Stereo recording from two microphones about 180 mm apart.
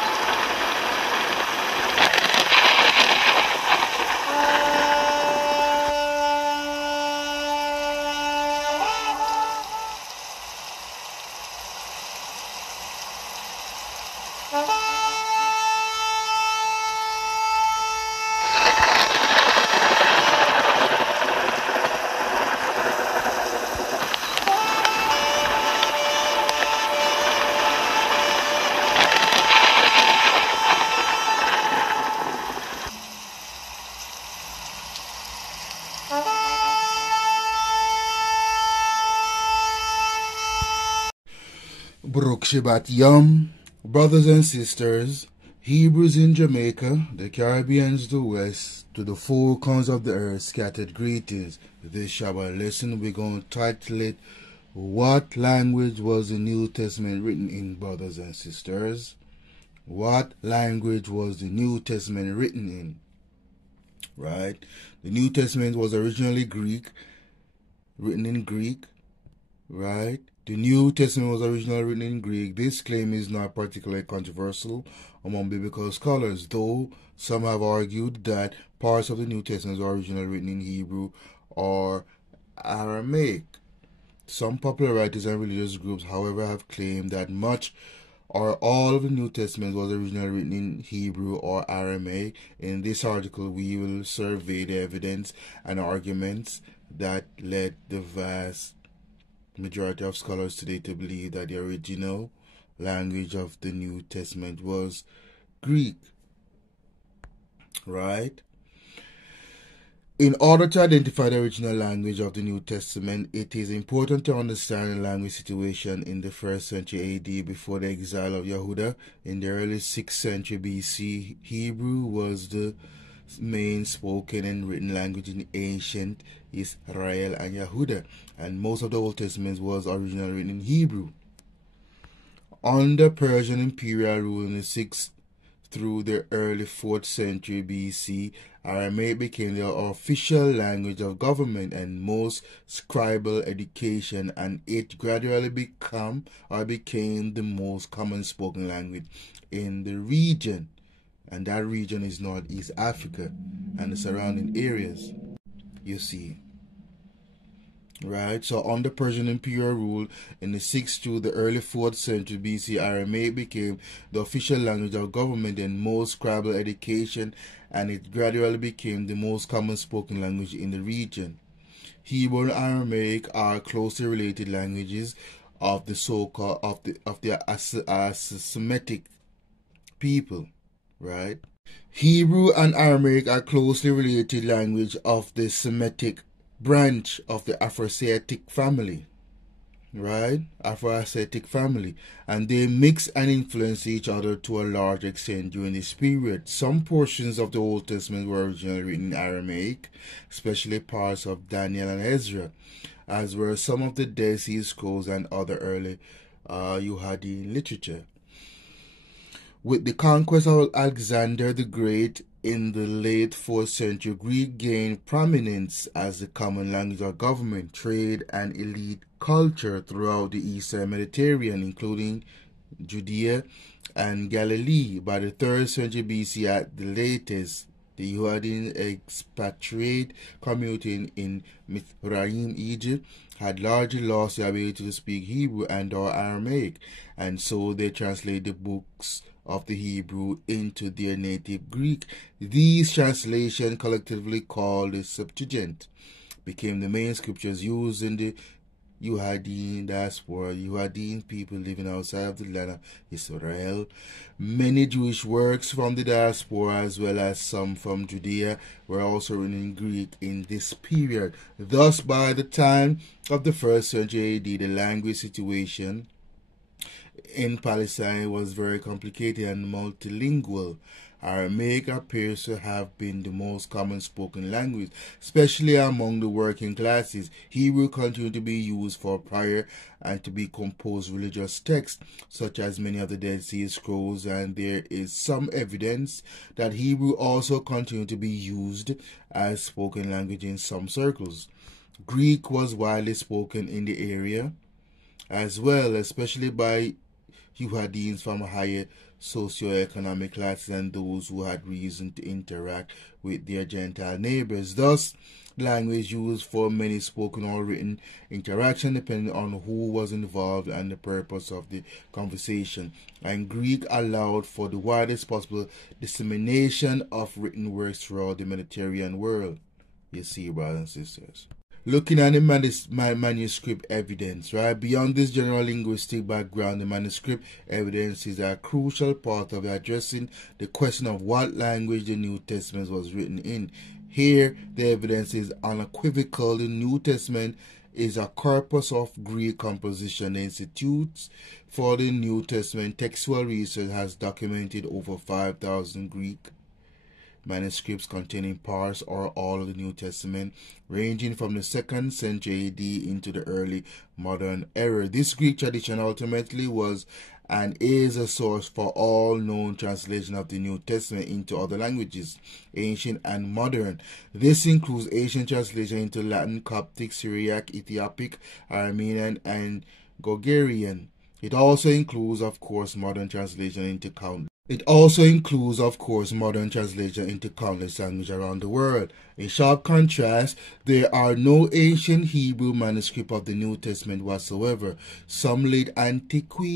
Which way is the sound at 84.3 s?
35° left (ahead or behind).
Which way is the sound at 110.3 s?
25° left (ahead or behind).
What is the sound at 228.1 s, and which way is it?
Speech, 35° left (ahead or behind).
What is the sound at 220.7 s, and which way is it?
Speech, 35° left (ahead or behind).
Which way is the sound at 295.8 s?
40° left (ahead or behind).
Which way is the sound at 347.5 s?
35° left (ahead or behind).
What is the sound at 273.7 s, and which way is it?
Speech, 35° left (ahead or behind).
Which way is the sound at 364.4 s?
35° left (ahead or behind).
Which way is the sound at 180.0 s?
40° left (ahead or behind).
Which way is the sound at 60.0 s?
35° left (ahead or behind).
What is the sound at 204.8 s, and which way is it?
Speech, 35° left (ahead or behind).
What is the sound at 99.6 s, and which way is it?
Speech, 35° left (ahead or behind).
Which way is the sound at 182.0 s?
35° left (ahead or behind).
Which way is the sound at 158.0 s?
35° left (ahead or behind).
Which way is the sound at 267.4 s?
35° left (ahead or behind).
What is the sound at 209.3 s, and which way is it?
Speech, 30° left (ahead or behind).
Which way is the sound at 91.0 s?
30° left (ahead or behind).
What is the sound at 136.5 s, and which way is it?
Speech, 35° left (ahead or behind).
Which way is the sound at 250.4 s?
35° left (ahead or behind).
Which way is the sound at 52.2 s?
40° left (ahead or behind).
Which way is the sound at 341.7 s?
35° left (ahead or behind).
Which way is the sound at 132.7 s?
35° left (ahead or behind).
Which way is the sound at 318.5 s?
40° left (ahead or behind).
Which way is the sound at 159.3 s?
35° left (ahead or behind).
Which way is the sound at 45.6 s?
35° left (ahead or behind).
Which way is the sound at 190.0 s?
35° left (ahead or behind).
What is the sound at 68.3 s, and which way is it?
Speech, 35° left (ahead or behind).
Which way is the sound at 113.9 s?
30° left (ahead or behind).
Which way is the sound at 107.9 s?
35° left (ahead or behind).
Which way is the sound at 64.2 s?
35° left (ahead or behind).